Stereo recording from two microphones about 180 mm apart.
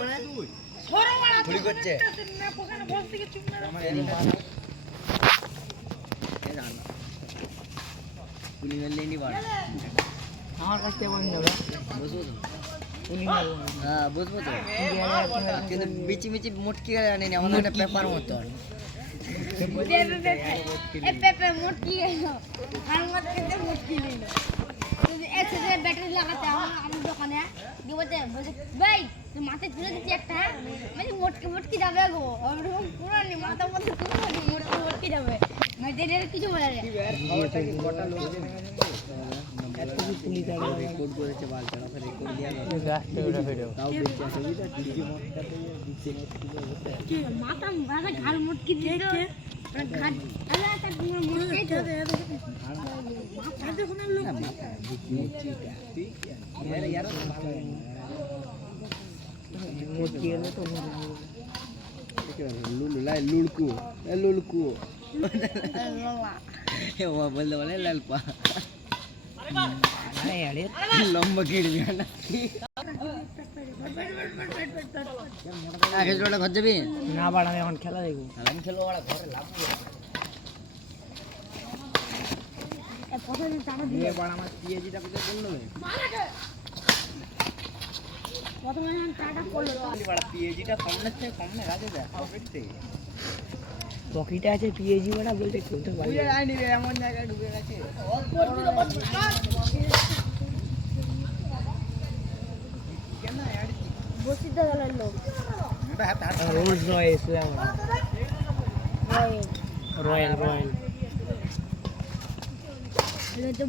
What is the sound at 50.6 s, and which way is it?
Speech, 60° left (ahead or behind).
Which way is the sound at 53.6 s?
70° left (ahead or behind).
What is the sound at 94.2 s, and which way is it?
Speech, 45° left (ahead or behind).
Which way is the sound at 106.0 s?
65° left (ahead or behind).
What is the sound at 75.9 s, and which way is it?
Speech, 80° left.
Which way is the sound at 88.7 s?
60° left (ahead or behind).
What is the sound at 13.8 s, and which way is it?
Speech, 60° left (ahead or behind).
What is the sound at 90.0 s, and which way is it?
Speech, 60° left (ahead or behind).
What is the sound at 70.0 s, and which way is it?
Music, 50° left (ahead or behind).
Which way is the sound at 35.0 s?
65° left (ahead or behind).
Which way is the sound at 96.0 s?
65° left (ahead or behind).